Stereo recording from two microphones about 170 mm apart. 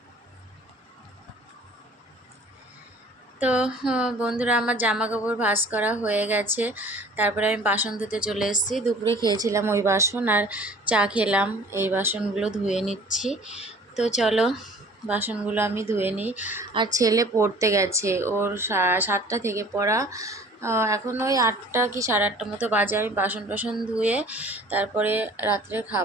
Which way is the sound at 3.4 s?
5° right (ahead or behind).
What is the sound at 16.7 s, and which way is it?
A woman's voice, 25° right (ahead or behind).